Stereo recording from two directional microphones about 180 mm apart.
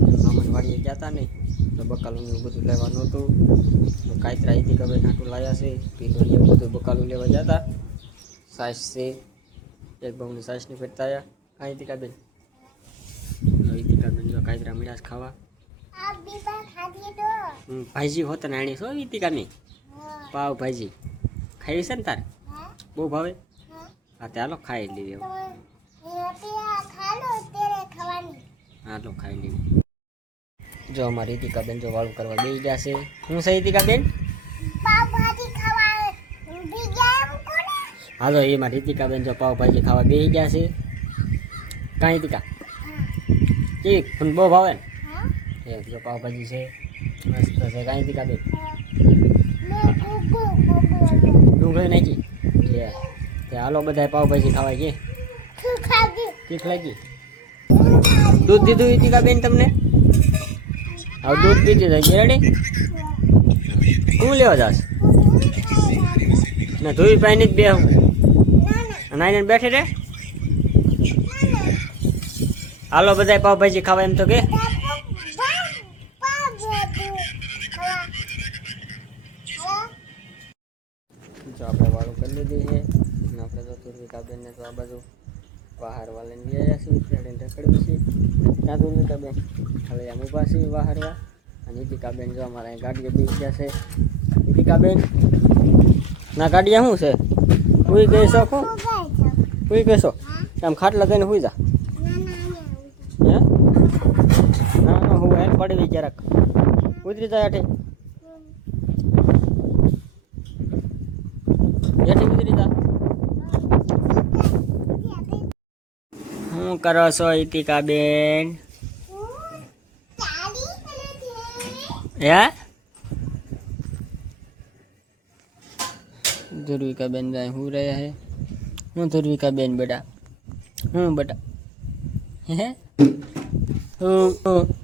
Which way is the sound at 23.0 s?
5° right (ahead or behind).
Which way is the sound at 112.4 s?
Centre (ahead or behind).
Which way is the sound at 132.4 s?
Centre (ahead or behind).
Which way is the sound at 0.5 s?
5° left (ahead or behind).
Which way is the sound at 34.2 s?
50° left (ahead or behind).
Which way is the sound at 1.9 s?
Centre (ahead or behind).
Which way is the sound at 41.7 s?
35° right (ahead or behind).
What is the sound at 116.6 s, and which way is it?
Speech, centre (ahead or behind).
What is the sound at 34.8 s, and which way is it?
Child singing, 10° left (ahead or behind).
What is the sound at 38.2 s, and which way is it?
Speech, 35° right (ahead or behind).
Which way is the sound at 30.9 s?
25° right (ahead or behind).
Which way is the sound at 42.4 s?
45° left (ahead or behind).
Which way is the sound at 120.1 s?
Centre (ahead or behind).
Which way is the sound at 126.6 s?
Centre (ahead or behind).